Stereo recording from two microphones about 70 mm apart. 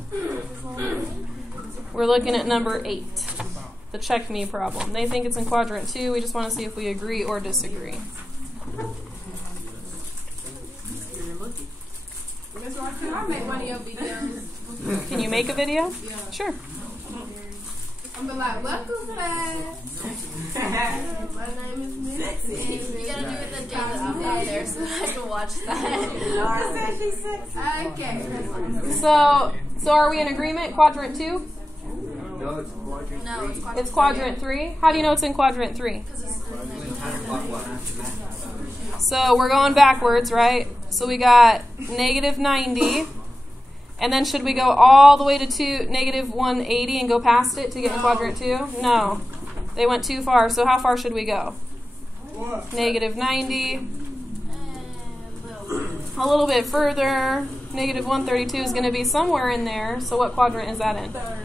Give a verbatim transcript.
We're looking at number eight, the check me problem. They think it's in quadrant two. We just want to see if we agree or disagree. Can I make one of your videos? Can you make a video? Yeah. Sure. I'm gonna be like, welcome back. My name is Miss. You gotta do it the day that I'm not there so I can watch that. Okay. So, so are we in agreement? Quadrant two? No, it's quadrant no, it's quadrant, it's quadrant three. three. How do you know it's in quadrant three? So we're going backwards, right? So we got negative ninety. And then should we go all the way to two, negative one eighty and go past it to get no. in quadrant two? No. They went too far. So how far should we go? What? Negative ninety. A little bit further. Negative one thirty-two is going to be somewhere in there. So what quadrant is that in?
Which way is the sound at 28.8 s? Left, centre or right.
Centre.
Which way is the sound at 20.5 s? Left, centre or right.
Right.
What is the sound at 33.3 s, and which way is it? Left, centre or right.
A woman's voice, centre.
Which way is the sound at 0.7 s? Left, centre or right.
Right.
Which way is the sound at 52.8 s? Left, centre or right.
Centre.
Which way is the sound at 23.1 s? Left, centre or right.
Centre.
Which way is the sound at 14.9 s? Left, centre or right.
Centre.